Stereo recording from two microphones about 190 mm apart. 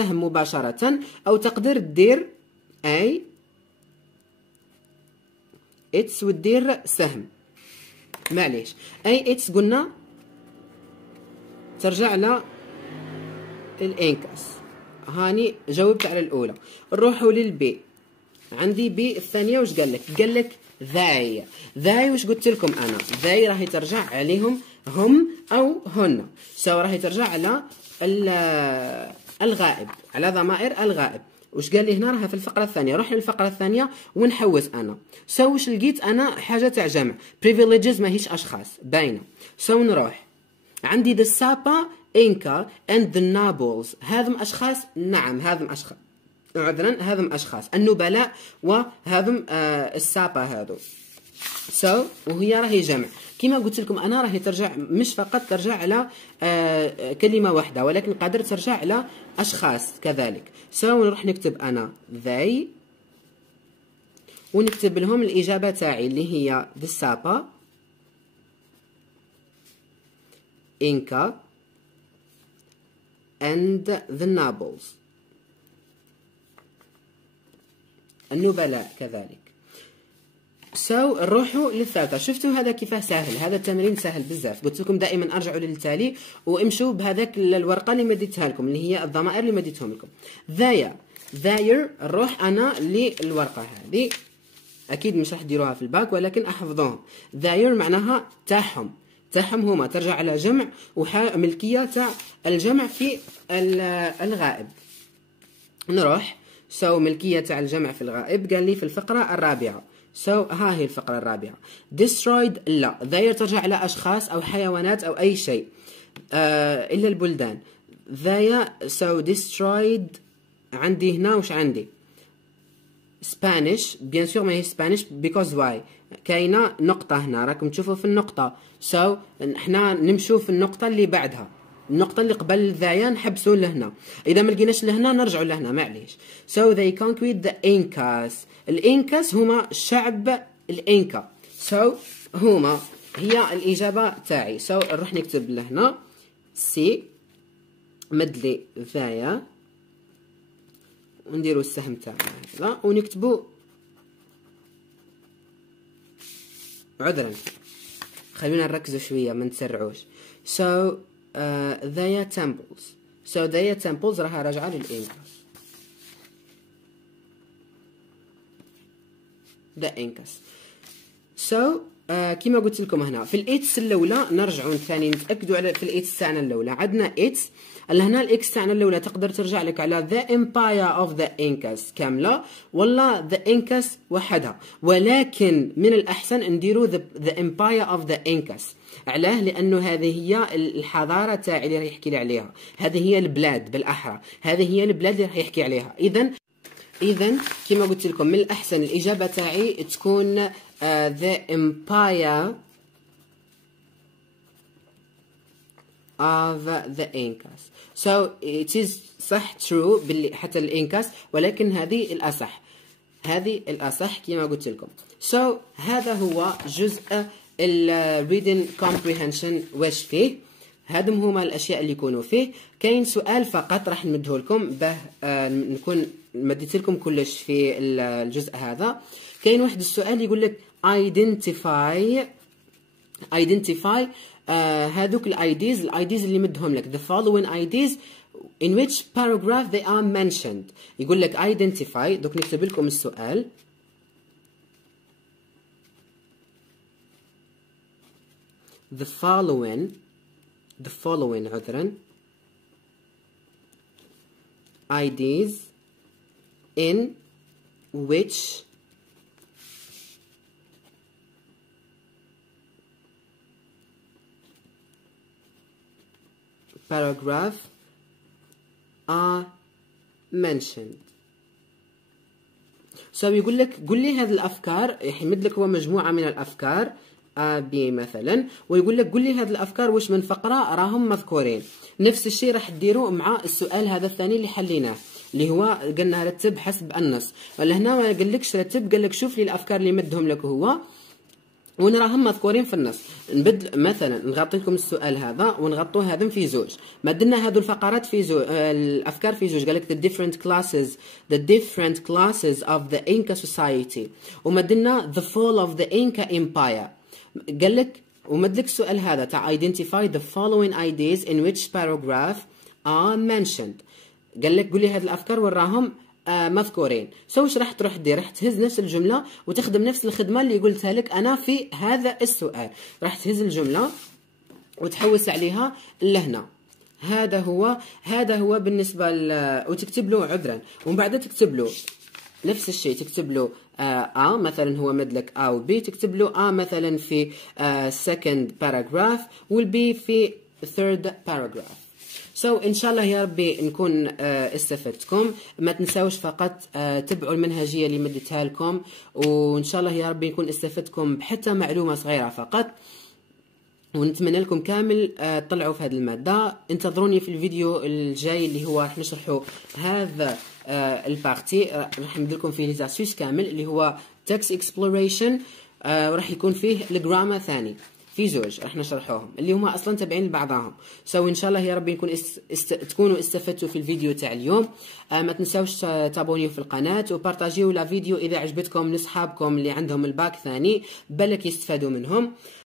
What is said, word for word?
مباشرة، أو تقدر دير أي إتس ودير سهم. معليش أي إتس قلنا ترجع على الإنكاس. هاني جاوبت على الأولى. نروحو للبي. عندي بي الثانية واش قالك؟ قالك ذاي. ذاي واش قلت لكم أنا؟ ذاي راهي ترجع عليهم هم أو هن، سو راهي ترجع على الغائب، على ضمائر الغائب. واش قال لي هنا؟ راها في الفقرة الثانية. روح للفقرة الثانية ونحوس أنا. سو واش لقيت أنا؟ حاجة تاع جمع. privileges ماهيش أشخاص باينة. سو نروح عندي the Sapa Inca and the Nabols. هذم أشخاص؟ نعم هذم أشخاص. عذرا هذم أشخاص النبلاء وهذم آه السابا هذو. سو so, وهي راهي جمع كما قلت لكم أنا. راهي ترجع مش فقط ترجع على آه كلمة واحدة، ولكن قادر ترجع على أشخاص كذلك. سو so, نروح نكتب أنا they ونكتب لهم الإجابة تاعي اللي هي the Sapa Inca and the Nabols. النبلاء كذلك. سو so, نروحوا للثالثة. شفتوا هذا كيفاه سهل؟ هذا التمرين سهل بزاف. قلت لكم دائما ارجعوا للتالي وامشوا بهذاك الورقة اللي مديتها لكم اللي هي الضمائر اللي مديتهم لكم. ذايا ذاير. نروح انا للورقة هذه، اكيد مش راح ديروها في الباك ولكن احفظوهم. ذاير معناها تاعهم، تاعهم هما ترجع على جمع وملكية تاع الجمع في الغائب. نروح سو so, ملكية تاع الجمع في الغائب. قال لي في الفقرة الرابعة. سو so, ها هي الفقرة الرابعة. destroyed لا. ذاير ترجع على أشخاص أو حيوانات أو أي شيء آه إلا البلدان. ذايا سو so, destroyed. عندي هنا وش عندي؟ Spanish بيان سور ما هي Spanish because why؟ كاينة نقطة هنا راكم تشوفوا في النقطة. سو so, احنا نمشوا في النقطة اللي بعدها، النقطة اللي قبل ذايا نحبسوا لهنا. إذا ما لقيناش لهنا نرجعوا لهنا معليش. So they conquered the Incas. الإنكاس هما شعب الإنكا. So هما هي الإجابة تاعي. So نروح نكتب لهنا سي مدلي ذايا ونديروا السهم تاعنا هذا ونكتبوا عذرا خلونا نركزوا شوية ما نتسرعوش. So ذايا uh, temples. So ذايا temples راها راجعة للإنكاس. the Incas. So uh, كما قلت لكم هنا في الإيتس الأولى نرجعوا ثاني نتأكدوا على في الإيتس تاعنا الأولى. عندنا إيتس لهنا الإكس تاعنا الأولى تقدر ترجع لك على the empire of the Incas كاملة ولا the Incas وحدها، ولكن من الأحسن نديروا the, the empire of the Incas. علاه؟ لأنه هذه هي الحضارة تاعي اللي راح يحكي لي عليها، هذه هي البلاد بالأحرى، هذه هي البلاد اللي راح يحكي عليها. إذا إذا كما قلت لكم من الأحسن الإجابة تاعي تكون uh, the empire of the Incas. So it is صح true باللي حتى الإنكاس، ولكن هذه الأصح، هذه الأصح كما قلت لكم. So هذا هو جزء ال reading comprehension واش فيه، هادم هما الأشياء اللي يكونوا فيه. كاين سؤال فقط راح نمده لكم باه آه نكون مديت لكم كلش في الجزء هذا. كاين واحد السؤال يقول لك identify identify آه هذوك الايديز الايديز اللي مدهم لك the following ideas in which paragraph they are mentioned. يقول لك identify. دوك نكتب لكم السؤال. the following the following عذرا ideas in which paragraph are mentioned. so يقول لك قل لي هذه الأفكار، يحمد لك هو مجموعة من الأفكار A B مثلا، ويقول لك قل لي هذه الأفكار واش من فقرة راهم مذكورين. نفس الشيء راح تديروه مع السؤال هذا الثاني اللي حليناه اللي هو قلنا رتب حسب النص، ولا هنا ما قالكش رتب، قال لك شوف لي الأفكار اللي مدهم لك هو وين راهم مذكورين في النص. نبدل مثلا نغطي لكم السؤال هذا ونغطوه هذا في زوج، مدلنا هذو الفقرات في زوج، الافكار في زوج، قال لك the different classes the different classes of the Inca society، ومدلنا the fall of the Inca empire. قال لك ومدلك السؤال هذا تاع identify the following ideas in which paragraph are mentioned. قال لك قول لي هذه الافكار وراهم آه مذكورين. سو واش راح تروح دير؟ راح تهز نفس الجمله وتخدم نفس الخدمه اللي قلتها لك انا في هذا السؤال. راح تهز الجمله وتحوس عليها لهنا. هذا هو هذا هو بالنسبه ل وتكتب له عذرا، ومن بعد تكتب له نفس الشيء، تكتب له آه مثلا هو مدلك A و B، تكتب له A مثلا في آه second paragraph والبي في third paragraph. سو so, ان شاء الله يا ربي نكون آه استفدتكم. ما تنساوش فقط آه تبعوا المنهجيه اللي مديتها لكم، وان شاء الله يا ربي نكون استفدتكم حتى معلومه صغيره فقط، ونتمنى لكم كامل آه تطلعوا في هذه الماده. انتظروني في الفيديو الجاي اللي هو راح نشرحوا هذا آه البارتي، راح نمد لكم فيه ليزاسيس كامل اللي هو text exploration، آه وراح يكون فيه الجراما ثاني في زوج راح نشرحوهم اللي هما اصلا تابعين لبعضهم. سو ان شاء الله يا ربي نكون است... است... تكونوا استفدتوا في الفيديو تاع اليوم. آه ما تنساوش تابونيو في القناه وبارطاجيو لا فيديو اذا عجبتكم لاصحابكم اللي عندهم الباك ثاني بالك يستفادوا منهم.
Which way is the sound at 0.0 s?
30° left (ahead or behind).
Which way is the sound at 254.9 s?
30° left (ahead or behind).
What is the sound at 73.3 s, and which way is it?
Speech, 35° left (ahead or behind).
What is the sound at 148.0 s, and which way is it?
Speech, 30° left (ahead or behind).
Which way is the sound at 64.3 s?
35° left (ahead or behind).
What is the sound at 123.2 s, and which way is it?
Speech, 35° left (ahead or behind).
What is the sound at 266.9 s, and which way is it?
Speech, 30° left (ahead or behind).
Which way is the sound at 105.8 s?
40° left (ahead or behind).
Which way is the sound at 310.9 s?
35° left (ahead or behind).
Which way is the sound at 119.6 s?
40° left (ahead or behind).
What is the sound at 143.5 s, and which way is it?
Speech, 40° left (ahead or behind).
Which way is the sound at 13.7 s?
35° left (ahead or behind).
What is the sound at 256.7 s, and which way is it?
Speech, 35° left (ahead or behind).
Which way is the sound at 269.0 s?
25° left (ahead or behind).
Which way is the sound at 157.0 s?
35° left (ahead or behind).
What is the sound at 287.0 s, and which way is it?
Speech, 30° left (ahead or behind).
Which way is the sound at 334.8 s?
30° left (ahead or behind).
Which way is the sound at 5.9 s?
35° left (ahead or behind).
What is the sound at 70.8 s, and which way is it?
Speech, 35° left (ahead or behind).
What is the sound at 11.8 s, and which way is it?
Speech, 35° left (ahead or behind).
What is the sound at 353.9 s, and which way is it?
Speech, 30° left (ahead or behind).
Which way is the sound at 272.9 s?
30° left (ahead or behind).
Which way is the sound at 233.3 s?
30° left (ahead or behind).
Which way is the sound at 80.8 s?
45° left (ahead or behind).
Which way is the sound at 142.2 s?
45° left (ahead or behind).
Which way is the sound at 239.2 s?
30° left (ahead or behind).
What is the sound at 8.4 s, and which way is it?
Speech, 45° left (ahead or behind).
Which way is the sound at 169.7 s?
35° left (ahead or behind).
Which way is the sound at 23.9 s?
35° left (ahead or behind).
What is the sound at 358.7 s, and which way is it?
Speech, 35° left (ahead or behind).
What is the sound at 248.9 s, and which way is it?
Speech, 25° left (ahead or behind).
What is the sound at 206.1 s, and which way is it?
Speech, 30° left (ahead or behind).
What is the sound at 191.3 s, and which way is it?
Speech, 30° left (ahead or behind).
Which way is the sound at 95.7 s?
40° left (ahead or behind).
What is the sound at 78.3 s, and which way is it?
Speech, 35° left (ahead or behind).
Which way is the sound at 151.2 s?
30° left (ahead or behind).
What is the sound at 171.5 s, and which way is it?
Speech, 40° left (ahead or behind).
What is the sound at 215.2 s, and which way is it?
Speech, 30° left (ahead or behind).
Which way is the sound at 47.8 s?
40° left (ahead or behind).